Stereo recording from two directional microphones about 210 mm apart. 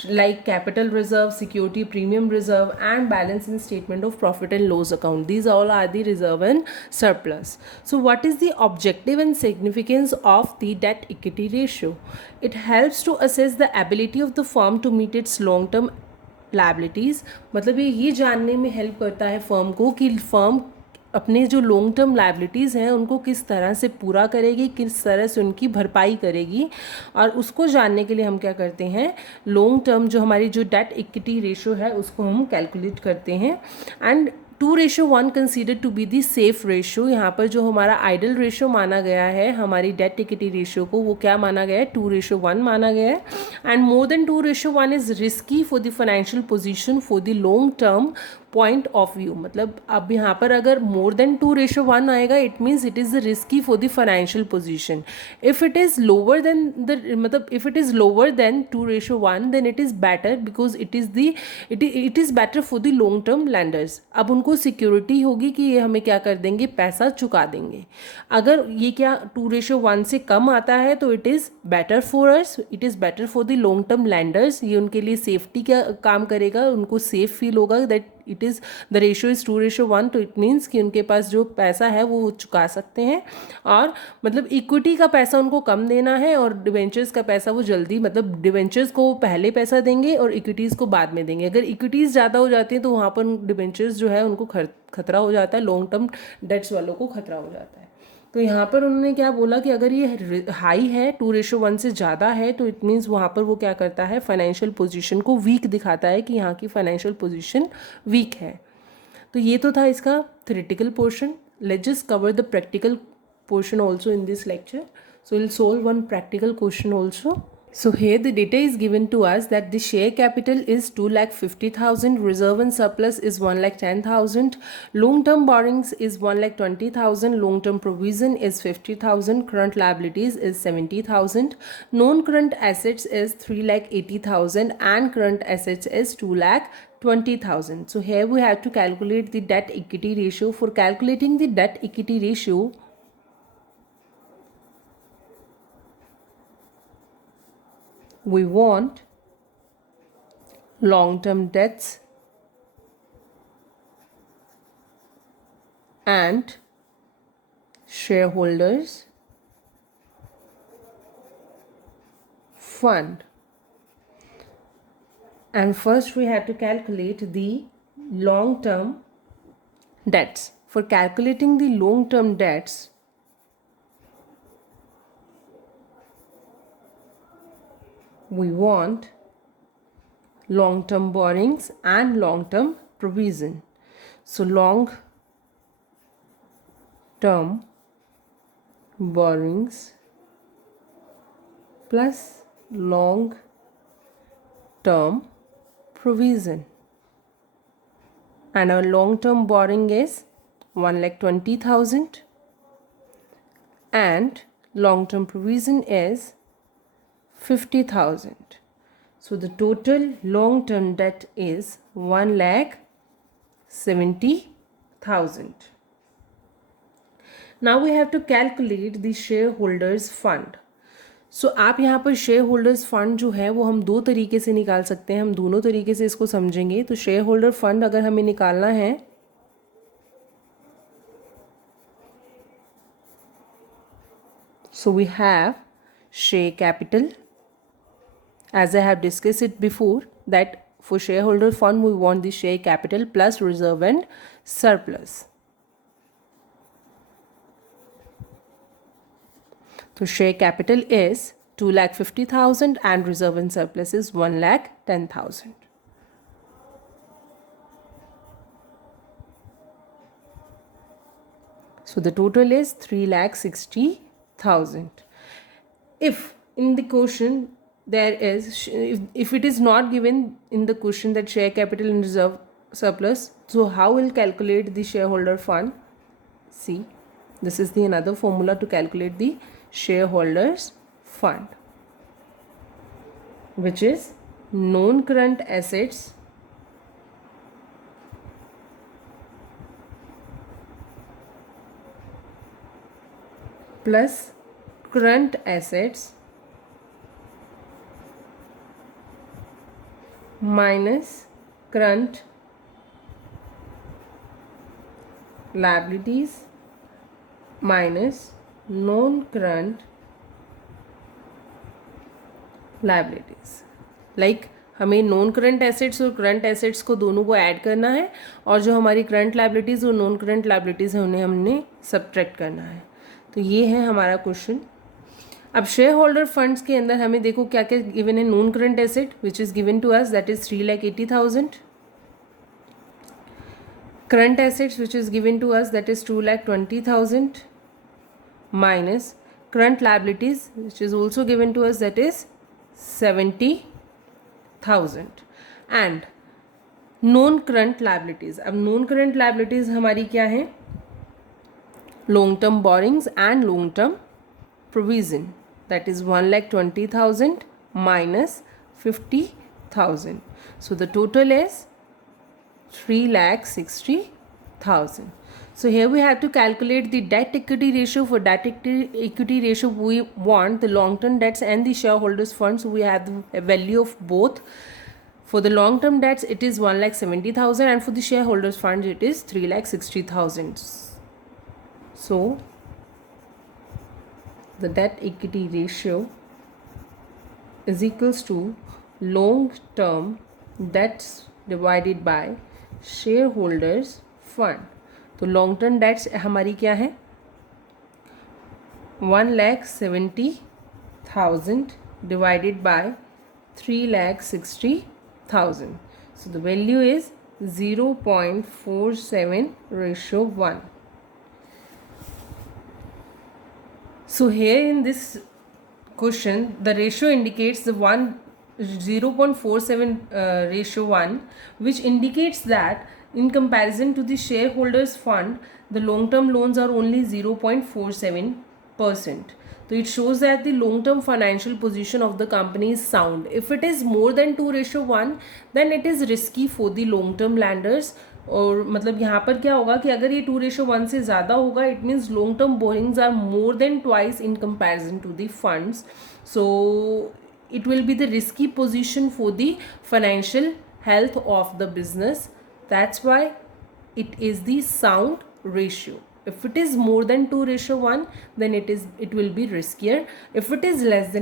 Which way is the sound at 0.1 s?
55° right (ahead or behind).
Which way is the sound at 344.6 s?
50° right (ahead or behind).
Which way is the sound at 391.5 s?
50° right (ahead or behind).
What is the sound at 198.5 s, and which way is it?
Speech, 55° right (ahead or behind).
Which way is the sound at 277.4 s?
50° right (ahead or behind).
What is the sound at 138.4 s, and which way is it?
Speech, 50° right (ahead or behind).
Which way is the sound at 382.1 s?
55° right (ahead or behind).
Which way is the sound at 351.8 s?
50° right (ahead or behind).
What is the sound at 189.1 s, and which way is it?
Speech, 50° right (ahead or behind).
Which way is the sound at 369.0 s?
50° right (ahead or behind).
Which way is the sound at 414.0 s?
50° right (ahead or behind).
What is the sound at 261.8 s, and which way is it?
A woman's voice, 50° right (ahead or behind).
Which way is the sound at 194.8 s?
55° right (ahead or behind).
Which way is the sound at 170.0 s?
55° right (ahead or behind).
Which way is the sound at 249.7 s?
50° right (ahead or behind).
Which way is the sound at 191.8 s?
50° right (ahead or behind).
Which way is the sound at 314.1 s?
55° right (ahead or behind).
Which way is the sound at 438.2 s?
55° right (ahead or behind).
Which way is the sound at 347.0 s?
55° right (ahead or behind).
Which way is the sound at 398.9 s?
50° right (ahead or behind).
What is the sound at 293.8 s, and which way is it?
A woman's voice, 50° right (ahead or behind).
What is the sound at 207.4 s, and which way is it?
A woman's voice, 55° right (ahead or behind).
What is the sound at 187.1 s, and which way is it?
Speech, 50° right (ahead or behind).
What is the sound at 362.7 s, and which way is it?
A woman's voice, 55° right (ahead or behind).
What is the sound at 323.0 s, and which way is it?
A woman's voice, 55° right (ahead or behind).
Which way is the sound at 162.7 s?
50° right (ahead or behind).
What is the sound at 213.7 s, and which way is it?
A woman's voice, 55° right (ahead or behind).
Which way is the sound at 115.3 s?
50° right (ahead or behind).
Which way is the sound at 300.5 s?
50° right (ahead or behind).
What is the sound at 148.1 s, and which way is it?
Speech, 50° right (ahead or behind).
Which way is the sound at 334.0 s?
50° right (ahead or behind).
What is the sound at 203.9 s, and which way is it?
Speech, 55° right (ahead or behind).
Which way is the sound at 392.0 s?
55° right (ahead or behind).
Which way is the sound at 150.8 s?
50° right (ahead or behind).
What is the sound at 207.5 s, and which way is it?
A woman's voice, 55° right (ahead or behind).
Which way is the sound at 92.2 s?
50° right (ahead or behind).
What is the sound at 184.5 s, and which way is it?
Speech, 55° right (ahead or behind).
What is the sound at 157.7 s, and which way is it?
Speech, 50° right (ahead or behind).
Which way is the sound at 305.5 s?
50° right (ahead or behind).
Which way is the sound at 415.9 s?
55° right (ahead or behind).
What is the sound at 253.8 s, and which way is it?
A woman's voice, 55° right (ahead or behind).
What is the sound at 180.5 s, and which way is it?
Speech, 50° right (ahead or behind).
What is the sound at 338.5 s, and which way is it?
A woman's voice, 55° right (ahead or behind).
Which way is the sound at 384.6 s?
50° right (ahead or behind).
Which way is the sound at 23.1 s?
50° right (ahead or behind).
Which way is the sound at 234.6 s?
45° right (ahead or behind).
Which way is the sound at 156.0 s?
55° right (ahead or behind).